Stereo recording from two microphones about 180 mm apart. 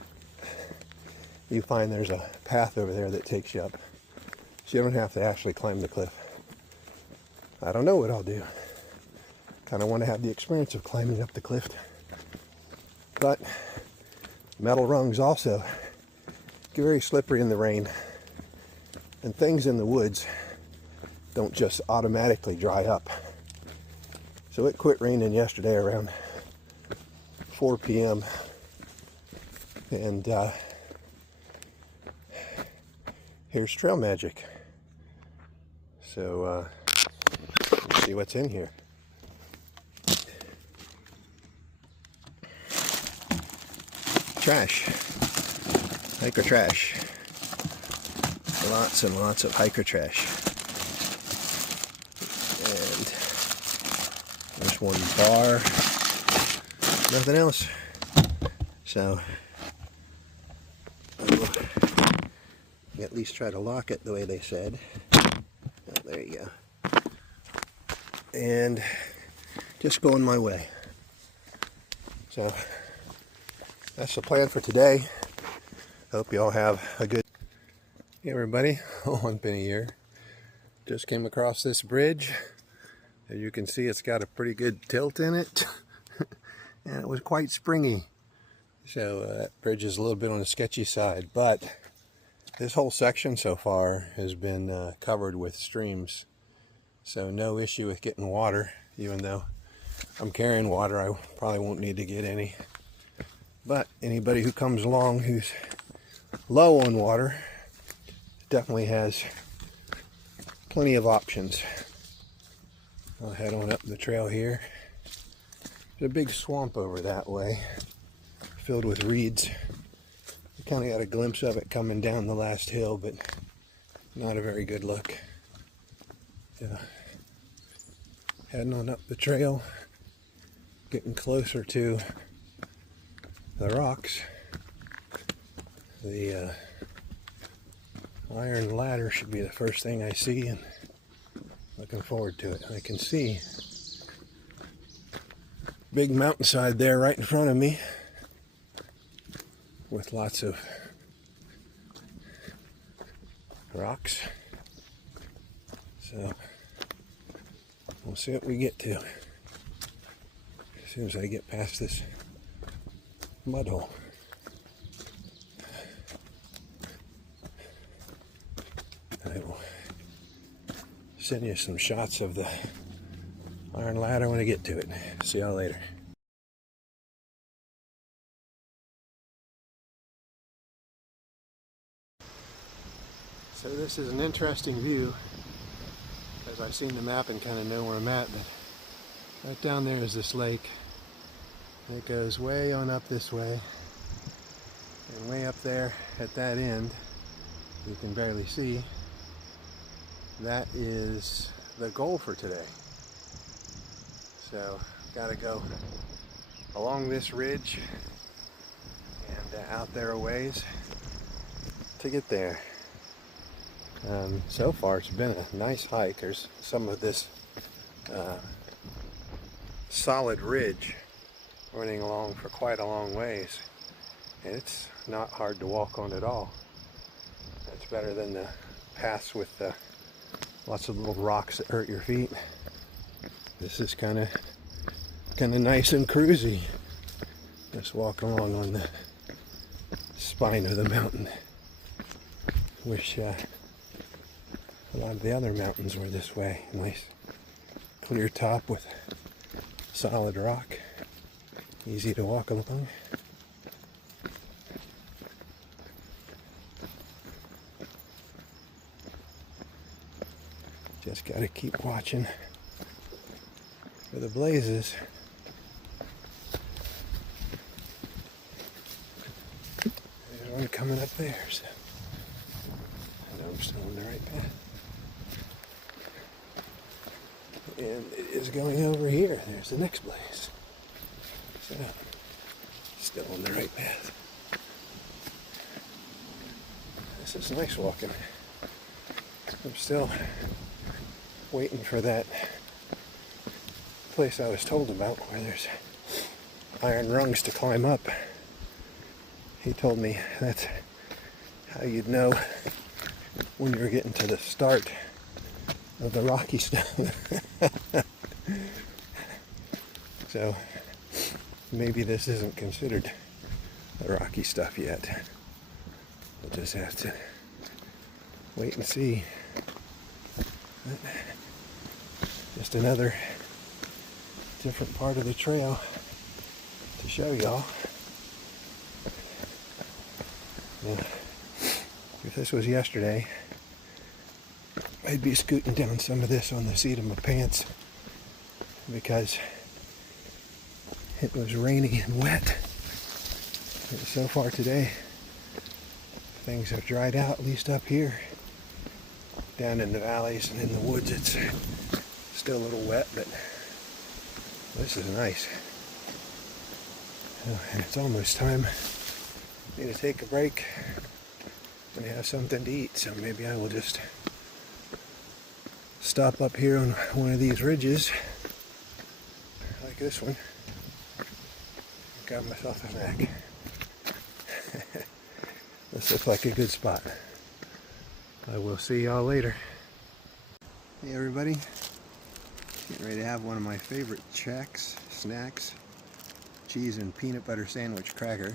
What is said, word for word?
you find there's a path over there that takes you up. So you don't have to actually climb the cliff. I don't know what I'll do. Kind of want to have the experience of climbing up the cliff. But metal rungs also get very slippery in the rain. And things in the woods don't just automatically dry up. So it quit raining yesterday around four p m And uh, here's trail magic. So uh, let's see what's in here. Trash. Hiker trash. Lots and lots of hiker trash. And there's one bar. Nothing else. So we'll at least try to lock it the way they said. Oh, there you go. And just going my way. So that's the plan for today. Hope you all have a good. Hey everybody, Owen Penny here. Just came across this bridge. As you can see, it's got a pretty good tilt in it. And it was quite springy. So uh, that bridge is a little bit on the sketchy side. But this whole section so far has been uh, covered with streams. So no issue with getting water. Even though I'm carrying water, I probably won't need to get any. But anybody who comes along who's low on water definitely has plenty of options. I'll head on up the trail here. There's a big swamp over that way, filled with reeds. I kind of got a glimpse of it coming down the last hill, but not a very good look. Yeah. Heading on up the trail, getting closer to the rocks. The uh, iron ladder should be the first thing I see, and looking forward to it. I can see big mountainside there right in front of me with lots of rocks. So we'll see what we get to as soon as I get past this mud hole. I will send you some shots of the iron ladder when I get to it. See y'all later. So this is an interesting view, as I've seen the map and kind of know where I'm at, but right down there is this lake. And it goes way on up this way, and way up there at that end, you can barely see, that is the goal for today. So got to go along this ridge and uh, out there a ways to get there. Um, so far it's been a nice hike. There's some of this uh, solid ridge running along for quite a long ways, and it's not hard to walk on at all. It's better than the paths with uh, lots of little rocks that hurt your feet. This is kind of kind of nice and cruisy, just walking along on the spine of the mountain. Wish uh, a lot of the other mountains were this way. Nice clear top with solid rock, easy to walk along. Just gotta keep watching for the blazes. There's one coming up there, so I know I'm still on the right path. And it is going over here. There's the next blaze. So, still on the right path. This is nice walking. I'm still waiting for that place I was told about where there's iron rungs to climb up. He told me that's how you'd know when you're getting to the start of the Rocky Stone. So maybe this isn't considered the Rocky stuff yet. We'll just have to wait and see. But just another different part of the trail to show y'all. If this was yesterday, I'd be scooting down some of this on the seat of my pants because it was rainy and wet. And so far today, things have dried out, at least up here. Down in the valleys and in the woods, it's still a little wet, but this is nice. Oh, and it's almost time for me to take a break and have something to eat, so maybe I will just stop up here on one of these ridges, like this one, and grab myself a snack. This looks like a good spot. I will see y'all later. Hey everybody, getting ready to have one of my favorite Chex snacks, cheese and peanut butter sandwich crackers.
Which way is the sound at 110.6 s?
50° left (ahead or behind).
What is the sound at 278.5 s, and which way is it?
Speech, 30° left (ahead or behind).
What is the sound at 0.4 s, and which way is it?
Sniff, 20° left (ahead or behind).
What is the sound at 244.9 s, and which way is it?
Speech, 40° left (ahead or behind).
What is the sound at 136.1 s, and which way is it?
Speech, 50° left (ahead or behind).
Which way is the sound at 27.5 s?
25° left (ahead or behind).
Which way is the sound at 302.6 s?
65° right (ahead or behind).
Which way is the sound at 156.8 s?
90° right.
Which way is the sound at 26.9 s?
80° right.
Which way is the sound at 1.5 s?
20° left (ahead or behind).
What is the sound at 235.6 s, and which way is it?
Speech, 35° left (ahead or behind).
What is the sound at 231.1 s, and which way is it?
Cricket, 15° left (ahead or behind).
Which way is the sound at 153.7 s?
55° left (ahead or behind).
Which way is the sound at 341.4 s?
50° left (ahead or behind).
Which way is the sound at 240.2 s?
35° left (ahead or behind).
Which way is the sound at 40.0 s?
25° right (ahead or behind).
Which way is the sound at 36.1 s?
10° left (ahead or behind).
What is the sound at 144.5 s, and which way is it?
Dog, 90° right.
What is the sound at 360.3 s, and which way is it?
Speech, 65° left (ahead or behind).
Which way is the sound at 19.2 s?
20° left (ahead or behind).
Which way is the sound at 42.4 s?
50° left (ahead or behind).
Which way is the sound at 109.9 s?
75° right (ahead or behind).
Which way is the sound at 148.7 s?
90° right.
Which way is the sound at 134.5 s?
90° right.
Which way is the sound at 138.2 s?
55° left (ahead or behind).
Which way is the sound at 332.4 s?
55° left (ahead or behind).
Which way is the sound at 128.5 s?
55° left (ahead or behind).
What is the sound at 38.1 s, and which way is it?
Speech, 30° left (ahead or behind).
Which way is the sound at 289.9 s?
50° left (ahead or behind).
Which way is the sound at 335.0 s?
60° left (ahead or behind).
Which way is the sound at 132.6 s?
90° right.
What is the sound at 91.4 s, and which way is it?
Speech, 35° left (ahead or behind).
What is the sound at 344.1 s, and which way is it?
Speech, 50° left (ahead or behind).